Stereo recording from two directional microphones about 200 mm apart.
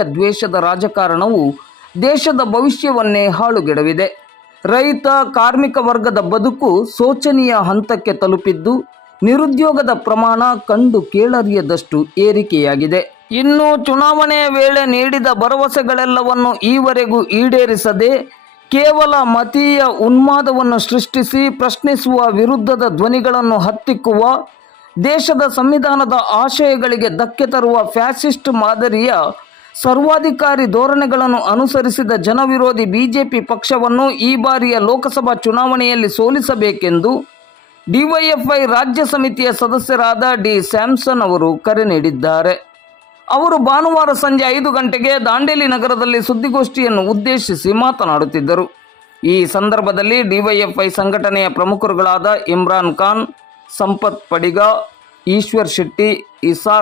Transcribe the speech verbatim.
ದ್ವೇಷದ ರಾಜಕಾರಣವು ದೇಶದ ಭವಿಷ್ಯವನ್ನೇ ಹಾಳುಗೆಡವಿದೆ. ರೈತ ಕಾರ್ಮಿಕ ವರ್ಗದ ಬದುಕು ಶೋಚನೀಯ ಹಂತಕ್ಕೆ ತಲುಪಿದ್ದು, ನಿರುದ್ಯೋಗದ ಪ್ರಮಾಣ ಕಂಡು ಕೇಳರಿಯದಷ್ಟು ಏರಿಕೆಯಾಗಿದೆ. ಇನ್ನು ಚುನಾವಣೆಯ ವೇಳೆ ನೀಡಿದ ಭರವಸೆಗಳೆಲ್ಲವನ್ನು ಈವರೆಗೂ ಈಡೇರಿಸದೆ ಕೇವಲ ಮತೀಯ ಉನ್ಮಾದವನ್ನು ಸೃಷ್ಟಿಸಿ ಪ್ರಶ್ನಿಸುವ ವಿರುದ್ಧದ ಧ್ವನಿಗಳನ್ನು ಹತ್ತಿಕ್ಕುವ, ದೇಶದ ಸಂವಿಧಾನದ ಆಶಯಗಳಿಗೆ ಧಕ್ಕೆ ತರುವ ಫ್ಯಾಸಿಸ್ಟ್ ಮಾದರಿಯ ಸರ್ವಾಧಿಕಾರಿ ಧೋರಣೆಗಳನ್ನು ಅನುಸರಿಸಿದ ಜನವಿರೋಧಿ ಬಿಜೆಪಿ ಪಕ್ಷವನ್ನು ಈ ಬಾರಿಯ ಲೋಕಸಭಾ ಚುನಾವಣೆಯಲ್ಲಿ ಸೋಲಿಸಬೇಕೆಂದು ಡಿವೈಎಫ್ಐ ರಾಜ್ಯ ಸಮಿತಿಯ ಸದಸ್ಯರಾದ ಡಿ ಸ್ಯಾಮ್ಸನ್ ಅವರು ಕರೆ ನೀಡಿದ್ದಾರೆ. ಅವರು ಭಾನುವಾರ ಸಂಜೆ ಐದು ಗಂಟೆಗೆ ದಾಂಡೇಲಿ ನಗರದಲ್ಲಿ ಸುದ್ದಿಗೋಷ್ಠಿಯನ್ನು ಉದ್ದೇಶಿಸಿ ಮಾತನಾಡುತ್ತಿದ್ದರು. ಈ ಸಂದರ್ಭದಲ್ಲಿ ಡಿವೈಎಫ್ಐ ಸಂಘಟನೆಯ ಪ್ರಮುಖರುಗಳಾದ ಇಮ್ರಾನ್ ಖಾನ್, ಸಂಪತ್ ಪಡಿಗ, ಈಶ್ವರ್ ಶೆಟ್ಟಿ, ಇಸಾಕ್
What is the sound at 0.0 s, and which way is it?
Speech, 20° left (ahead or behind).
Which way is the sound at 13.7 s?
35° left (ahead or behind).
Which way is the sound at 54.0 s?
20° left (ahead or behind).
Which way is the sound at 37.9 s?
20° left (ahead or behind).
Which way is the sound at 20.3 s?
30° left (ahead or behind).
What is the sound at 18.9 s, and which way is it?
A man's voice, 25° left (ahead or behind).